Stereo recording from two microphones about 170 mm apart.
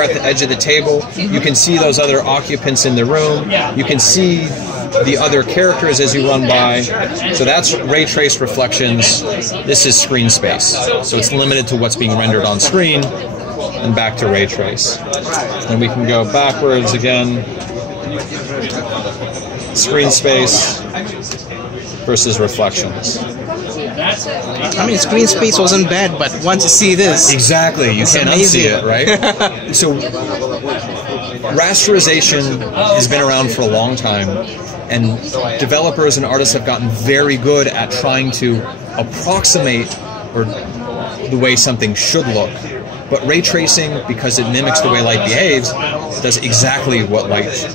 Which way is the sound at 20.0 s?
60° left (ahead or behind).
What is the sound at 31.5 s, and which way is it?
Speech, 60° left (ahead or behind).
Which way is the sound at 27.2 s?
65° left (ahead or behind).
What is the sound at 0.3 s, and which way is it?
A man's voice, 65° left (ahead or behind).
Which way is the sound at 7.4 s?
65° left (ahead or behind).